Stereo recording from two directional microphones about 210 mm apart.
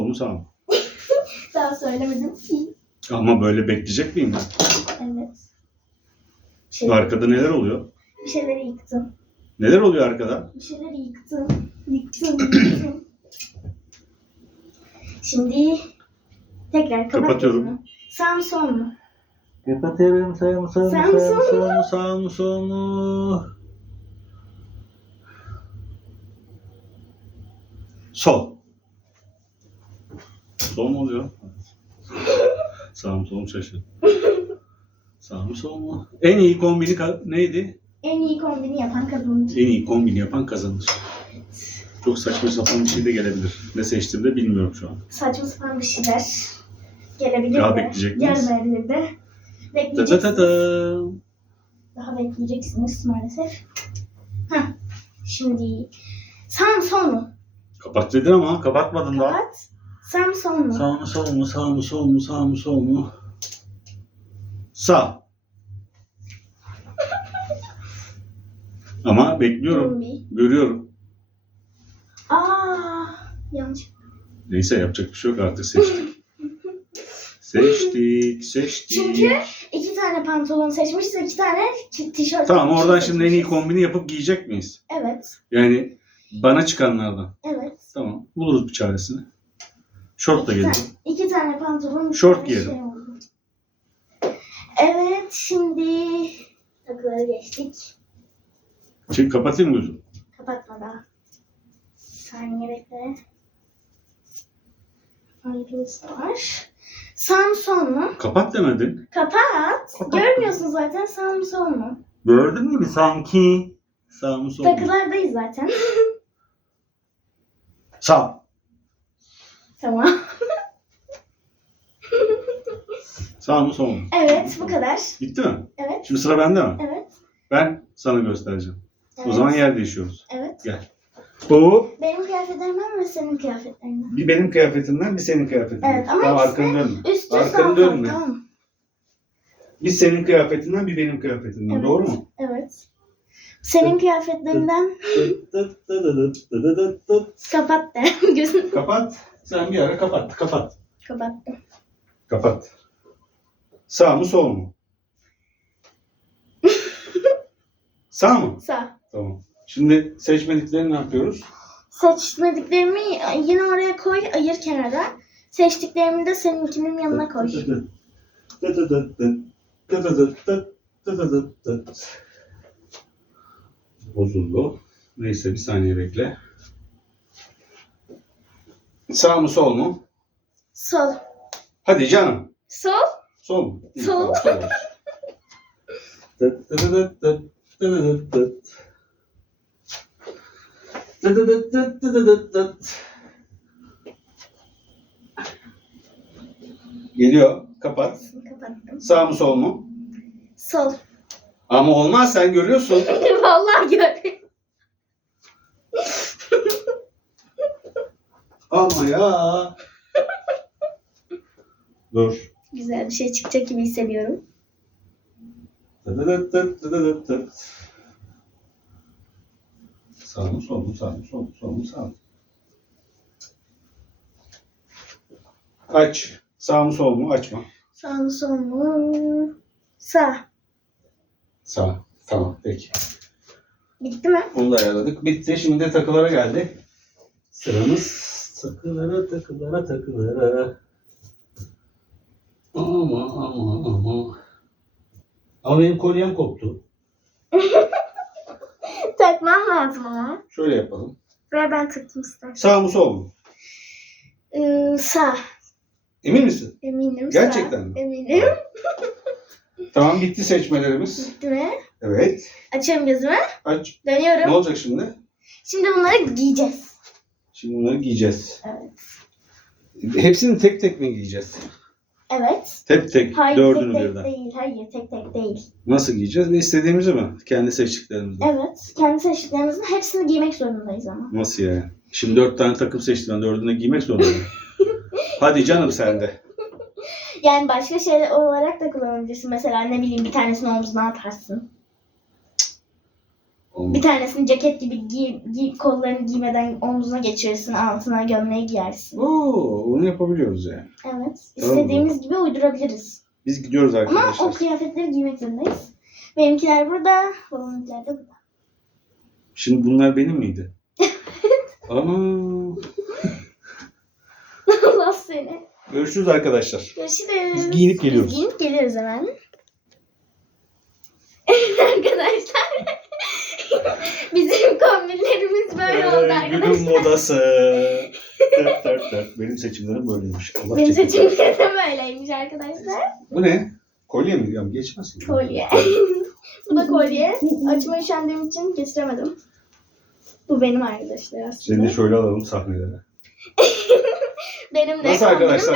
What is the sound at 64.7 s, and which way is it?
Speech, centre (ahead or behind).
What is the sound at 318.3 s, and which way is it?
Speech, 10° left (ahead or behind).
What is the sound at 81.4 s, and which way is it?
A child's voice, 10° right (ahead or behind).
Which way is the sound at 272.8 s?
Centre (ahead or behind).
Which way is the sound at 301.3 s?
30° left (ahead or behind).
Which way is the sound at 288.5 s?
30° left (ahead or behind).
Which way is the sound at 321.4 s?
5° left (ahead or behind).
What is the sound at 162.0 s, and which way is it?
A child's voice, centre (ahead or behind).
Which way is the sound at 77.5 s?
Centre (ahead or behind).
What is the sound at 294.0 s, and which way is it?
A woman's voice, 30° left (ahead or behind).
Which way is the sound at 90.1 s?
Centre (ahead or behind).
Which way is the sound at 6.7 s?
Centre (ahead or behind).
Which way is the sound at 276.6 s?
Centre (ahead or behind).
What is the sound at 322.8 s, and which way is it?
Speech, centre (ahead or behind).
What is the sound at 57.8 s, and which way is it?
Speech, centre (ahead or behind).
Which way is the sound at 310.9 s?
25° left (ahead or behind).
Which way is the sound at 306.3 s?
30° left (ahead or behind).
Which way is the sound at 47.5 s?
Centre (ahead or behind).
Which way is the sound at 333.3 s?
5° right (ahead or behind).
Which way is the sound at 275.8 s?
Centre (ahead or behind).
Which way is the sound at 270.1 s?
20° right (ahead or behind).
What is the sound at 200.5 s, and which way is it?
A woman's voice, centre (ahead or behind).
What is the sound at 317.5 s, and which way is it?
A child's voice, 20° right (ahead or behind).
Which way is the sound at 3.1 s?
Centre (ahead or behind).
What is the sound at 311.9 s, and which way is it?
Speech, 5° right (ahead or behind).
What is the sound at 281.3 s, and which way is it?
Speech, centre (ahead or behind).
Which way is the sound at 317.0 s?
15° left (ahead or behind).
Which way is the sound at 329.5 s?
5° right (ahead or behind).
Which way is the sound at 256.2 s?
Centre (ahead or behind).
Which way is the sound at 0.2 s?
5° left (ahead or behind).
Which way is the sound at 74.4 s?
Centre (ahead or behind).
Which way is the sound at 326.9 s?
Centre (ahead or behind).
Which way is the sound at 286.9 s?
25° left (ahead or behind).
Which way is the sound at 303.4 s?
Centre (ahead or behind).